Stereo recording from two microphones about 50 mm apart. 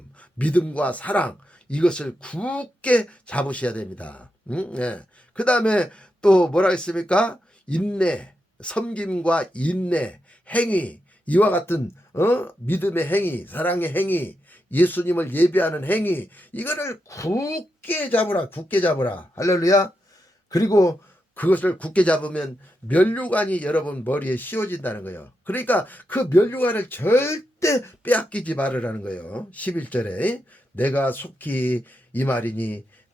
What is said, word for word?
믿음과 사랑 이것을 굳게 잡으셔야 됩니다. 음? 네. 그 다음에 또 뭐라 했습니까? 인내, 섬김과 인내, 행위 이와 같은 어? 믿음의 행위, 사랑의 행위, 예수님을 예배하는 행위 이거를 굳게 잡으라. 굳게 잡으라. 할렐루야. 그리고 그것을 굳게 잡으면 면류관이 여러분 머리에 씌워진다는 거예요. 그러니까 그 면류관을 절대 빼앗기지 말으라는 거예요. 십일 절에 내가 속히 이 말이니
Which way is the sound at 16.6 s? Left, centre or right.
Left.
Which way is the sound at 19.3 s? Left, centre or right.
Left.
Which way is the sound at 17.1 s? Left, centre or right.
Left.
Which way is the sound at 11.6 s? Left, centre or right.
Left.